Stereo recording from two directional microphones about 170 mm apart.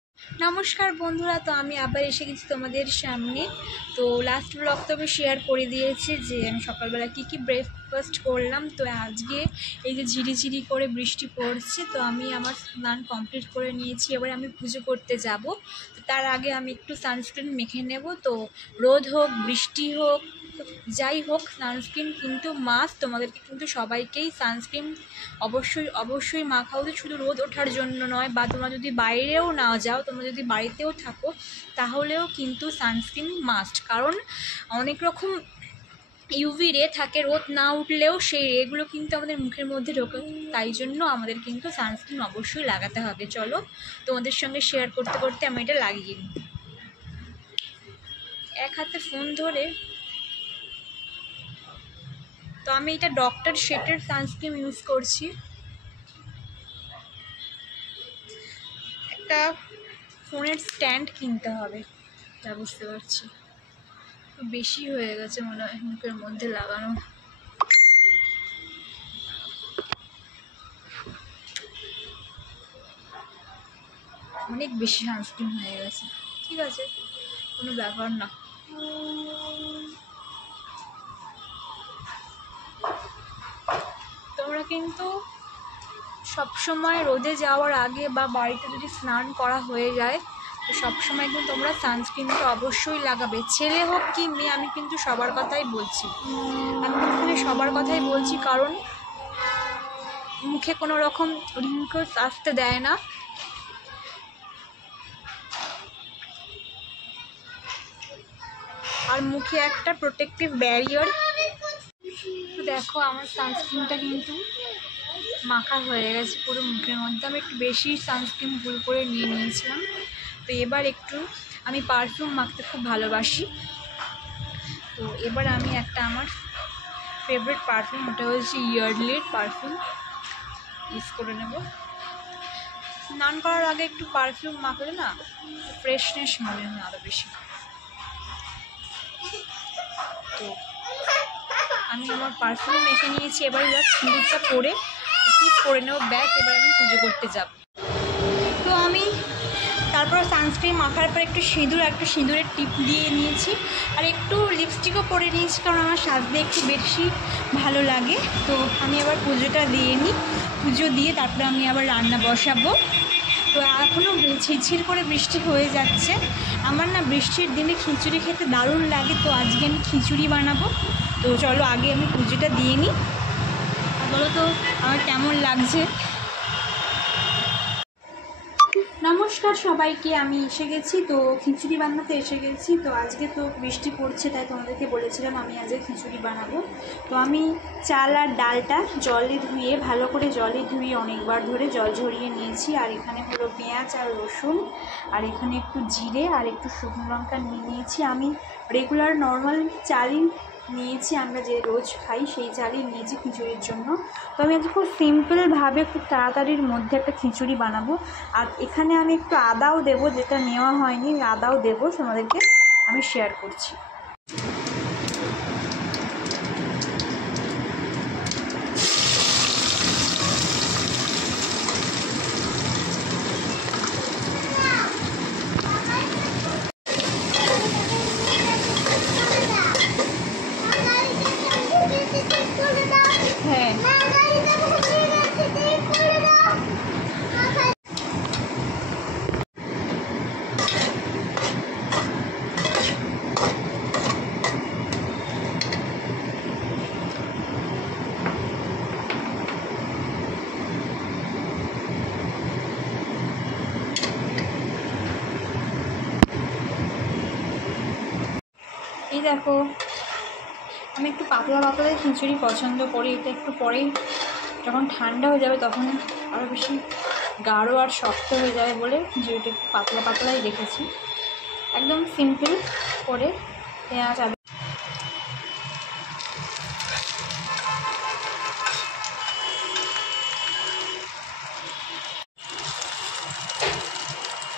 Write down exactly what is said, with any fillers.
नमस्कार बंधुरा, तो आमी आबार एसे गेছি তোমাদের সামনে। তো লাস্ট ব্লগ তো আমি শেয়ার করে দিয়েছি যে আমি সকালবেলা কী কী ব্রেকফাস্ট করলাম। তো আজকে এই যে ঝিরিঝিরি করে বৃষ্টি পড়ছে, তো আমি আমার স্নান কমপ্লিট করে নিয়েছি। এবার আমি পুজো করতে যাব, তো তার আগে আমি একটু সানস্ক্রিন মেখে নেব। তো রোদ হোক বৃষ্টি হোক যাই হোক, সানস্ক্রিন কিন্তু মাস্ট। তোমাদেরকে কিন্তু সবাইকেই সানস্ক্রিন অবশ্যই অবশ্যই মাখা উচিত, শুধু রোদ ওঠার জন্য নয়, বা তোমরা যদি বাইরেও না যাও, তোমরা যদি বাড়িতেও থাকো তাহলেও কিন্তু সানস্ক্রিন মাস্ট। কারণ অনেক রকম ইউভি রে থাকে, রোদ না উঠলেও সেই রেগুলো কিন্তু আমাদের মুখের মধ্যে ঢোকে, তাই জন্য আমাদের কিন্তু সানস্ক্রিন অবশ্যই লাগাতে হবে। চলো তোমাদের সঙ্গে শেয়ার করতে করতে আমি এটা লাগিয়ে নিই। এক হাতে ফোন ধরে তো আমি এটা ডক্টর শেটের সানস্ক্রিন ইউজ করছি। একটা ফোনের স্ট্যান্ড কিনতে হবে, তা বুঝতে পারছি বেশি হয়ে গেছে মনে হয় মুখের মধ্যে লাগানো। অনেক বেশি সানস্ক্রিন হয়ে গেছে, ঠিক আছে কোনো ব্যাপার না। তোমরা কিন্তু সবসময় রোদে যাওয়ার আগে বা বাড়িতে যদি স্নান করা হয়ে যায় তো সবসময় কিন্তু তোমরা সানস্ক্রিনটা অবশ্যই লাগাবে, ছেলে হোক কি মেয়ে। আমি কিন্তু সবার কথাই বলছি, আমি কিন্তু সবার কথাই বলছি, কারণ মুখে কোনো রকম রিঙ্কলস আসতে দেয় না। আর মুখে একটা প্রোটেক্টিভ ব্যারিয়ার। দেখো আমার সানস্ক্রিনটা কিন্তু মাখা হয়ে গেছে পুরো মুখের মধ্যে। আমি একটু বেশি সানস্ক্রিন ভুল করে নিয়ে নিয়েছিলাম। তো এবার একটু আমি পারফিউম মাখতে খুব ভালোবাসি, তো এবার আমি একটা আমার ফেভারিট পারফিউম, ওটা হচ্ছে ইয়ার্ডলির পারফিউম ইউজ করে নেব। স্নান করার আগে একটু পারফিউম মাখলে না ফ্রেশনেস মনে হয় আরও বেশি। তো আমি আমার পারফিউম মেখে নিয়েছি, এবার জাস্ট সিঁদুরটা পরে ঠিক করে নেব ব্যাগ। এবার আমি পুজো করতে যাব। তো আমি তারপর সানস্ক্রিন মাখার পর একটু সিঁদুর একটু সিঁদুরের টিপ দিয়ে নিয়েছি, আর একটু লিপস্টিকও পরে নিয়েছি, কারণ আমার সাজতে একটু বেশি ভালো লাগে। তো আমি আবার পুজোটা দিয়ে নিই, পুজো দিয়ে তারপরে আমি আবার রান্না বসাবো। তো এখনও ঝিরঝির করে বৃষ্টি হয়ে যাচ্ছে। আমার না বৃষ্টির দিনে খিচুড়ি খেতে দারুণ লাগে, তো আজকে আমি খিচুড়ি বানাবো। তো চলো আগে আমি পুজোটা দিয়ে নিই, বলো তো আমার কেমন লাগছে। নমস্কার সবাইকে, আমি এসে গেছি, তো খিচুড়ি বানাতে এসে গেছি। তো আজকে তো বৃষ্টি পড়ছে, তাই তোমাদেরকে বলেছিলাম আমি আজকে খিচুড়ি বানাবো। তো আমি চাল আর ডালটা জলে ধুয়ে ভালো করে জলে ধুয়ে অনেকবার ধরে জল ঝরিয়ে নিয়েছি। আর এখানে হলো পেঁয়াজ আর রসুন, আর এখানে একটু জিরে আর একটু শুকনো লঙ্কা নিয়ে নিয়েছি। আমি রেগুলার নর্মাল চালই নিয়েছি, আমরা যে রোজ খাই সেই চালই নিয়েছি খিচুড়ির জন্য। তো আমি আজকে খুব সিম্পলভাবে খুব তাড়াতাড়ির মধ্যে একটা খিচুড়ি বানাবো। আর এখানে আমি একটু আদাও দেবো, যেটা নেওয়া হয়নি আদাও দেবো, তোমাদেরকে আমি শেয়ার করছি। এই দেখো আমি একটু পাতলা পাতলা খিচুড়ি পছন্দ করি, এটা একটু পরেই যখন ঠান্ডা হয়ে যাবে তখন আরও বেশি গাঢ় আর শক্ত হয়ে যাবে বলে খিচুড়িটা একটু পাতলা পাতলাই রেখেছি, একদম সিম্পল করে পেঁয়াজ আদা।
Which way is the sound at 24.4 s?
15° left (ahead or behind).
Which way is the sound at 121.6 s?
20° left (ahead or behind).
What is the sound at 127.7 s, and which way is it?
A woman's voice, 20° left (ahead or behind).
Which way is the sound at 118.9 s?
20° left (ahead or behind).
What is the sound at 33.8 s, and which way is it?
A woman's voice, 15° left (ahead or behind).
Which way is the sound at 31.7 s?
15° left (ahead or behind).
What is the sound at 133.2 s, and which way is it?
A woman's voice, 15° left (ahead or behind).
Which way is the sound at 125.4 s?
20° left (ahead or behind).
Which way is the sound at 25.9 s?
15° left (ahead or behind).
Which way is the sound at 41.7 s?
15° left (ahead or behind).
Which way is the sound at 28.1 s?
15° left (ahead or behind).